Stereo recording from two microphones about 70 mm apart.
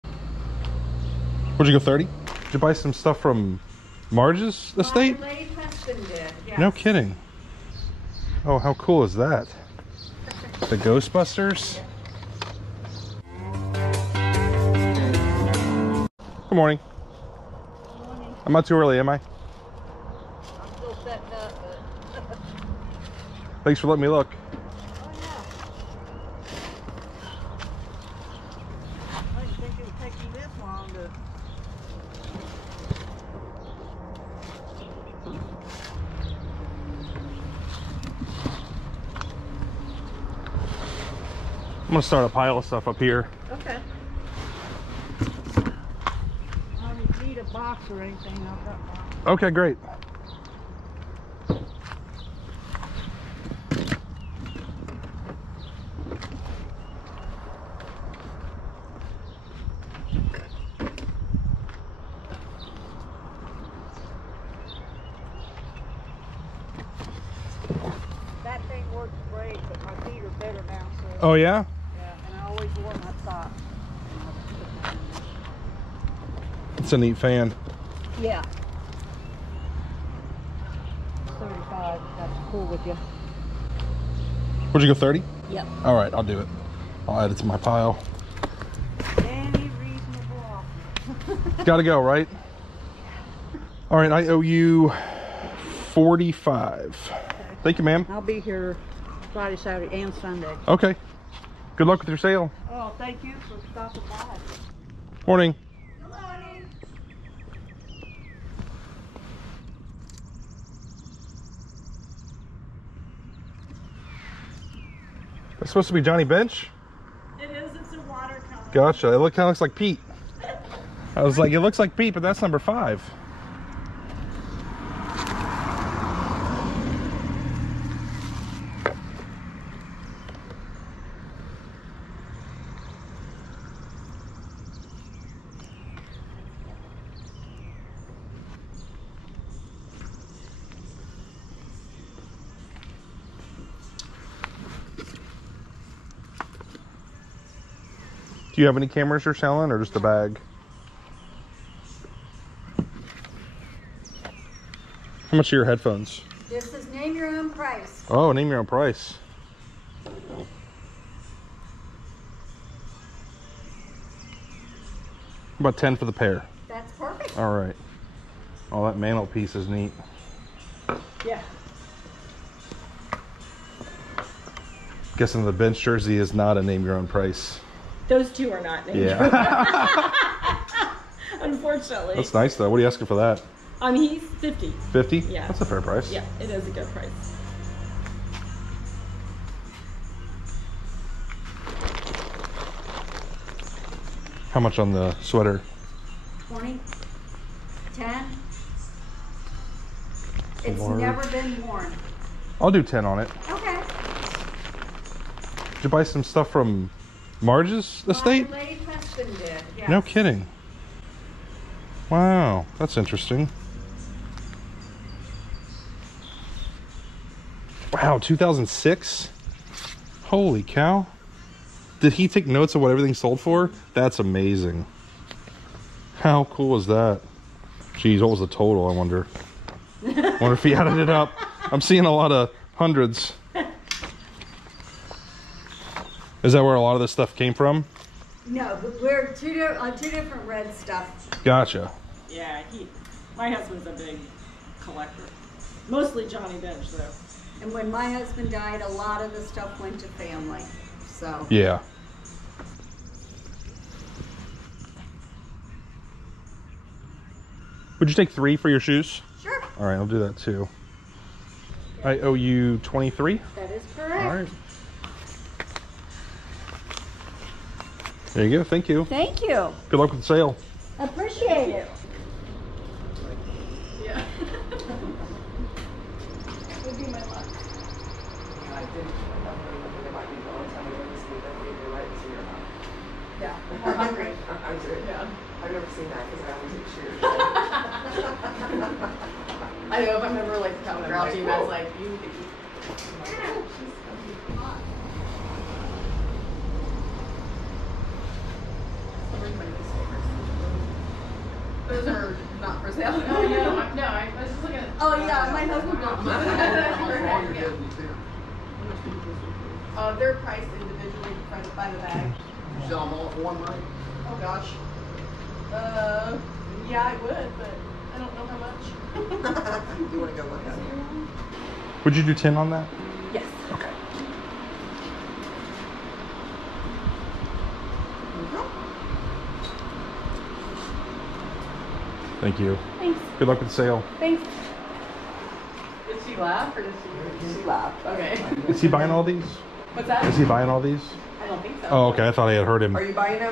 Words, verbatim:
Where'd you go, thirty? Did you buy some stuff from Marge's estate? My late husband did, yes. No kidding. Oh, how cool is that? The Ghostbusters? Good morning. Good morning. I'm not too early, am I? I'm still setting up, but... Thanks for letting me look. Oh, yeah. I didn't think it would take you this long to... I'm gonna start a pile of stuff up here. Okay. I don't need a box or anything. I've got box. Okay, great. That thing works great, but my feet are better now. So. Oh yeah? It's a neat fan. Yeah. thirty-five, that's cool with you. Would you go thirty? Yep. All right, I'll do it. I'll add it to my pile. Any reasonable offer. Gotta go, right? All right, I owe you forty-five. Okay. Thank you, ma'am. I'll be here Friday, Saturday, and Sunday. Okay. Good luck with your sale. Oh, thank you for stopping by. Morning. That's supposed to be Johnny Bench? It is, it's a watercolor. Gotcha. It look, kind of looks like Pete. I was like, it looks like Pete, but that's number five. Do you have any cameras you're selling, or just a bag? How much are your headphones? This is name your own price. Oh, name your own price. About ten for the pair. That's perfect. All right. Oh, that mantelpiece is neat. Yeah. Guessing the bench jersey is not a name your own price. Those two are not named. Yeah. Unfortunately. That's nice though. What are you asking for that? Um, he's fifty. fifty? Yeah. That's a fair price. Yeah, it is a good price. How much on the sweater? twenty. ten. It's large. Never been worn. I'll do ten on it. Okay. Did you buy some stuff from Marge's estate? My late husband did, yes. No kidding. Wow, that's interesting. Wow, two thousand six? Holy cow. Did he take notes of what everything sold for? That's amazing. How cool is that? Geez, what was the total, I wonder? I wonder if he added it up. I'm seeing a lot of hundreds. Is that where a lot of this stuff came from? No, but we're two, di uh, two different red stuff. Gotcha. Yeah, he, my husband's a big collector. Mostly Johnny Bench, though. And when my husband died, a lot of the stuff went to family. So. Yeah. Would you take three for your shoes? Sure. All right, I'll do that too. I owe you twenty-three? That is correct. All right. There you go. Thank you. Thank you. Good luck with the sale. Appreciate it. Yeah. Would be my luck. I think there might be one time I've ever seen that they right to your mouth. Yeah. I'm hungry. I'm hungry. Yeah. I've never seen that because I always eat shoes. I know if I'm ever like telling her out to you guys like you need to eat. Yeah, she's gonna be hot. Those are not for sale. No, no, no. I was just looking at. Oh yeah, my husband built them. Uh, they're priced individually by the bag. You sell them all for one, right? Oh gosh. Uh, yeah, I would, but I don't know how much. You want to go look at it? Would you do ten on that? Yes. Okay. Thank you. Thanks. Good luck with the sale. Thanks. Did she laugh or did she? She laughed. Okay. Is he buying all these? What's that? Is he buying all these? I don't think so. Oh, okay. I thought I had heard him. Are you buying them?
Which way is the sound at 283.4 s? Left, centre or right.
Centre.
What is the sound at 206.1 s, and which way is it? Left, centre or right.
Speech, centre.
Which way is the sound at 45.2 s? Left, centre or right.
Centre.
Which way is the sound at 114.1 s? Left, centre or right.
Centre.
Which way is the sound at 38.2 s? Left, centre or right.
Centre.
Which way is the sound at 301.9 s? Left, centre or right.
Centre.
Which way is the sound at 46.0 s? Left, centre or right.
Centre.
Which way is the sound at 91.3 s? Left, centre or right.
Centre.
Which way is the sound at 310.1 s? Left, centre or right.
Centre.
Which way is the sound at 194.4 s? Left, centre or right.
Centre.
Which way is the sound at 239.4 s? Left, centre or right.
Centre.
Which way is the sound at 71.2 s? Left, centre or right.
Centre.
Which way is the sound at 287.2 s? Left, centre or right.
Centre.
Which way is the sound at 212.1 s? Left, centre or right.
Centre.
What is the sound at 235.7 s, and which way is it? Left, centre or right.
Speech, centre.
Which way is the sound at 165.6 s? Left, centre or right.
Centre.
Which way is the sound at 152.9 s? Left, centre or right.
Centre.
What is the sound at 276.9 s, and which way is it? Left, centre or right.
Bird, centre.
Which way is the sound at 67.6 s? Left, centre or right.
Centre.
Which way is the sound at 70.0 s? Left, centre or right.
Centre.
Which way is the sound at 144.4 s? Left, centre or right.
Centre.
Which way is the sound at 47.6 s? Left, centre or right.
Right.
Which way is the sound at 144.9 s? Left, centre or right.
Centre.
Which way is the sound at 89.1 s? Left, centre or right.
Centre.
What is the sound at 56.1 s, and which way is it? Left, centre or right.
Boat, centre.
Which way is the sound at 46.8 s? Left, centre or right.
Right.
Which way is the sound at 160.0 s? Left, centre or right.
Right.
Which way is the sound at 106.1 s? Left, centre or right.
Centre.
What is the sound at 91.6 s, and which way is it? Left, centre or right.
Speech, centre.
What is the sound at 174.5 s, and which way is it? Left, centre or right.
Speech, centre.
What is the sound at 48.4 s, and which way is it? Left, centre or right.
Speech, centre.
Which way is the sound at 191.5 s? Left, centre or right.
Centre.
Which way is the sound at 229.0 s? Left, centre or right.
Centre.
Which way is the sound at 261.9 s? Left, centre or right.
Centre.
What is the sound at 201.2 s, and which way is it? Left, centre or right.
Speech, centre.